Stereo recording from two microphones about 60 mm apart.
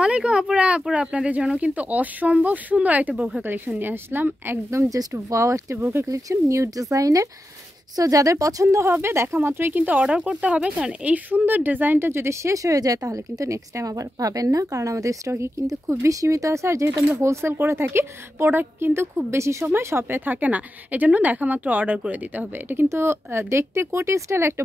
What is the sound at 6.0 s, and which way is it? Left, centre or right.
Speech, right.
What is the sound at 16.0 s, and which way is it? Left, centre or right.
A woman's voice, right.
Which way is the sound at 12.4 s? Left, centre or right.
Right.